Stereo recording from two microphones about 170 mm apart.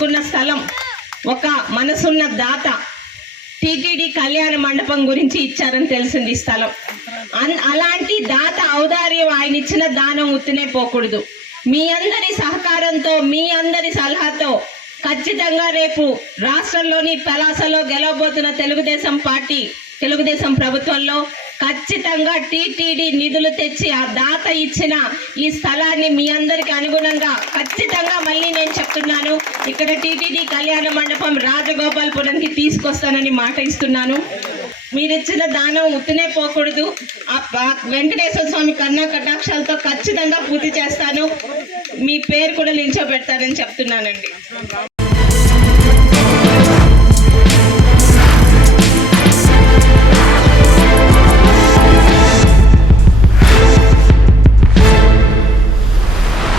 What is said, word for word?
ఉన్న స్థలం ఒక మనసున్న దాత టిటిడి కళ్యాణ మండపం గురించి ఇచ్చారని తెలిసింది స్థలం. అలాంటి దాత ఔదార్యం ఆయన ఇచ్చిన దానం ఉత్తినే పోకూడదు. మీ అందరి సహకారంతో మీ అందరి సలహాతో ఖచ్చితంగా రేపు రాష్ట్రంలోని పలాసలో గెలవబోతున్న తెలుగుదేశం పార్టీ తెలుగుదేశం ప్రభుత్వంలో ఖచ్చితంగా టిటిడి నిధులు తెచ్చి ఆ దాత ఇచ్చిన ఈ స్థలాన్ని మీ అందరికి అనుగుణంగా ఖచ్చితంగా మళ్ళీ నేను చెప్తున్నాను, ఇక్కడ టిటిడి కళ్యాణ మండపం రాజగోపాల్పురంకి తీసుకొస్తానని మాట ఇస్తున్నాను. మీరిచ్చిన దానం ఉత్తినే పోకూడదు. వెంకటేశ్వర స్వామి కన్నా కటాక్షాలతో ఖచ్చితంగా పూర్తి చేస్తాను. మీ పేరు కూడా నిల్చోబెడతానని చెప్తున్నానండి.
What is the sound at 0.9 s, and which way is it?
Speech, 30° right (ahead or behind).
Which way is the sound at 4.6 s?
30° right (ahead or behind).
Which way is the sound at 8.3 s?
30° right (ahead or behind).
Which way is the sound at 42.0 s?
45° right (ahead or behind).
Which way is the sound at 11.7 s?
35° right (ahead or behind).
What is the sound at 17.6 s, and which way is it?
Speech, 45° right (ahead or behind).